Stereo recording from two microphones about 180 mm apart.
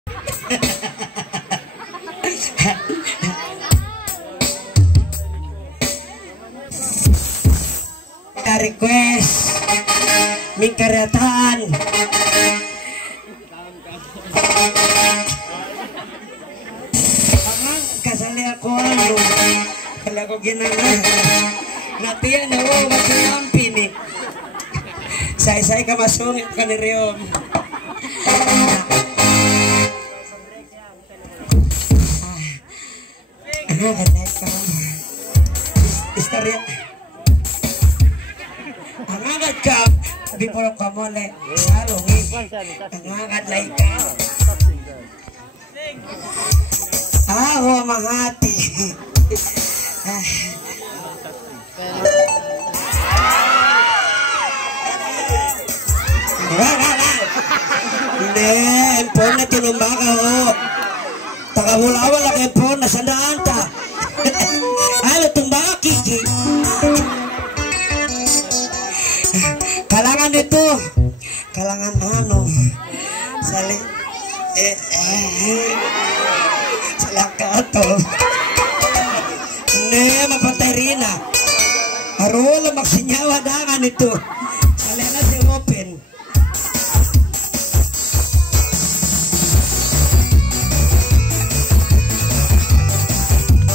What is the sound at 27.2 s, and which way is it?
Music, 55° left (ahead or behind).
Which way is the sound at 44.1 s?
30° left (ahead or behind).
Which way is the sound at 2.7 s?
55° left (ahead or behind).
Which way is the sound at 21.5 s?
55° left (ahead or behind).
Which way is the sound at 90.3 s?
45° left (ahead or behind).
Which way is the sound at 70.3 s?
45° left (ahead or behind).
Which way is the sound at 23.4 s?
30° left (ahead or behind).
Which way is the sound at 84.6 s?
50° left (ahead or behind).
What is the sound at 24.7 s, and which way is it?
Music, 55° left (ahead or behind).